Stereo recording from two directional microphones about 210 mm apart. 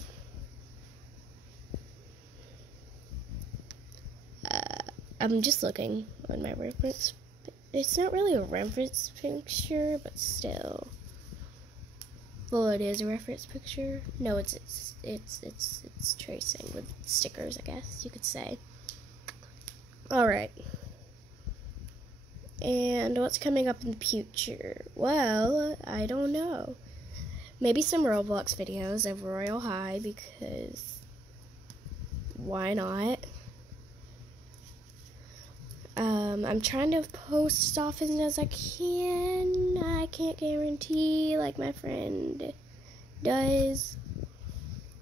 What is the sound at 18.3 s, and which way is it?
A woman's voice, 20° right (ahead or behind).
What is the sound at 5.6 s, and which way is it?
Speech, 30° right (ahead or behind).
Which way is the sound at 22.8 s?
15° right (ahead or behind).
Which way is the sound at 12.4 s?
15° right (ahead or behind).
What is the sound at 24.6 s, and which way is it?
Speech, 10° right (ahead or behind).